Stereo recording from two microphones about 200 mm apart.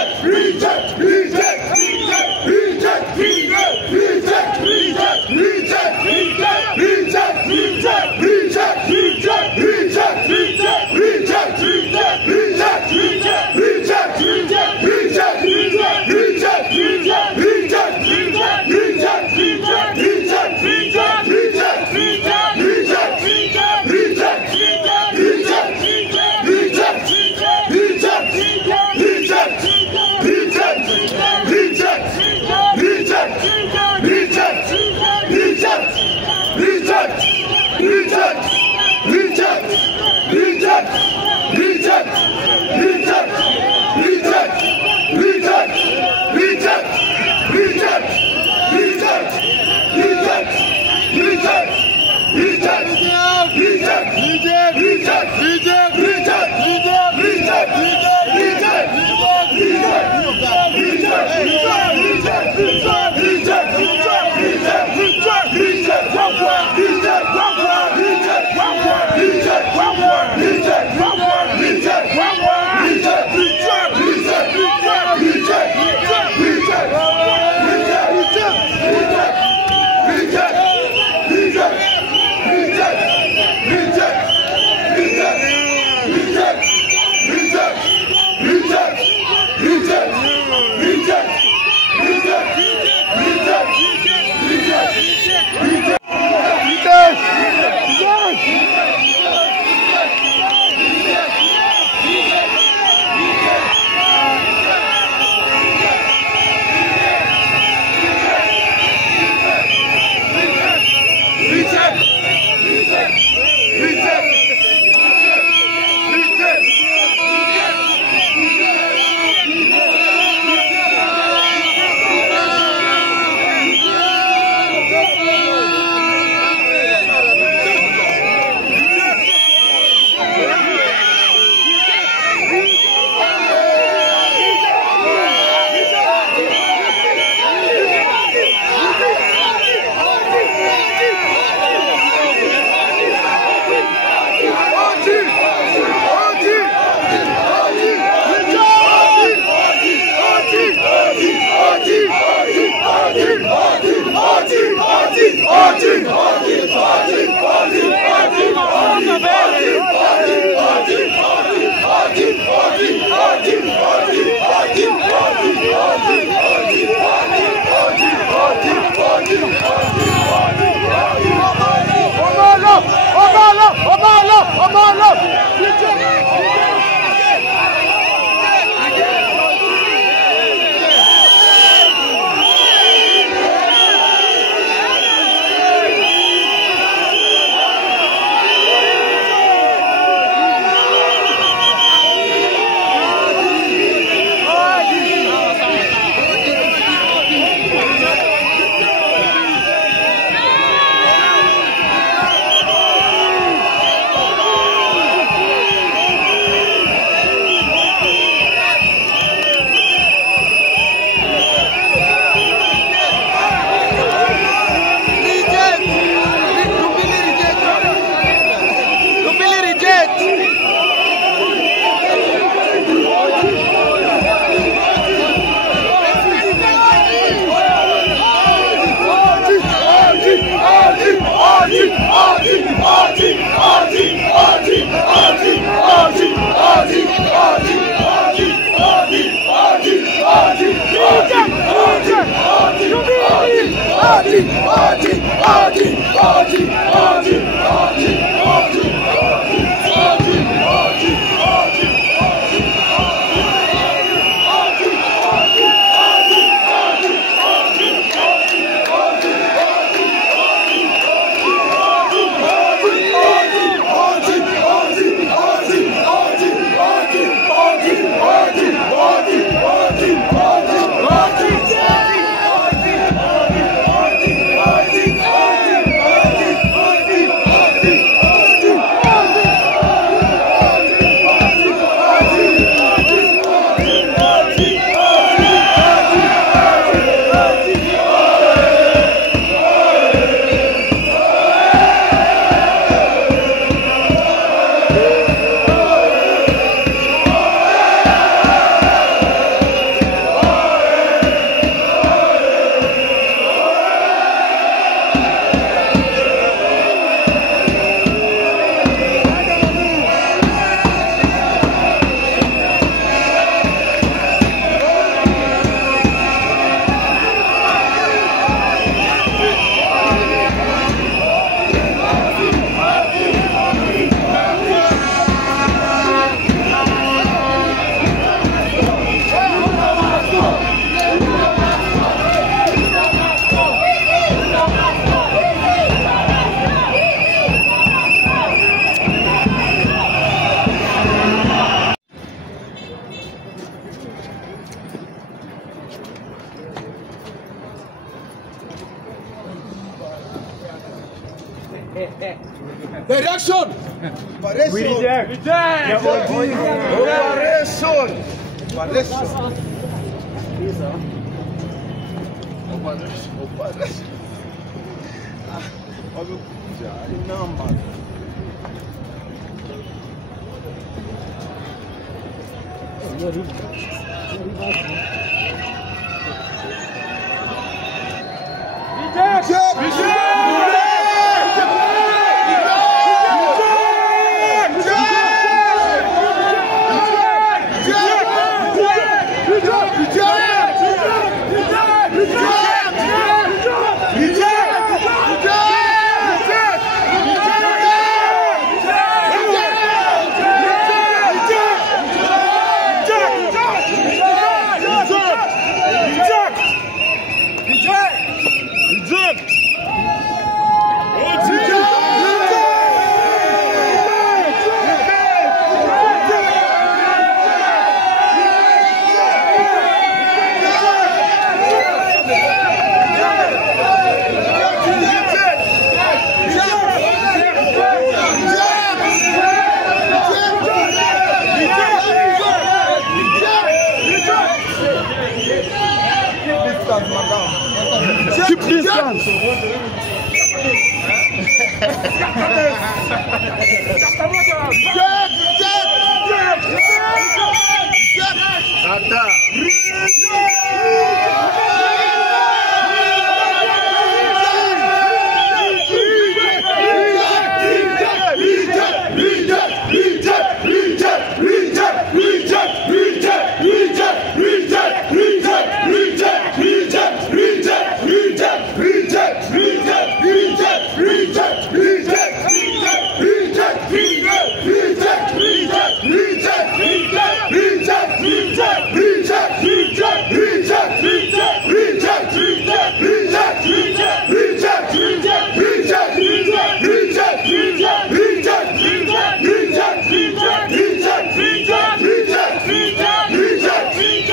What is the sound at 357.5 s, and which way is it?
A man's voice, 15° left (ahead or behind).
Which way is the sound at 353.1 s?
20° right (ahead or behind).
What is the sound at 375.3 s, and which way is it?
Music, 10° right (ahead or behind).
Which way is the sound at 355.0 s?
5° left (ahead or behind).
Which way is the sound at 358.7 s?
5° left (ahead or behind).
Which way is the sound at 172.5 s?
20° right (ahead or behind).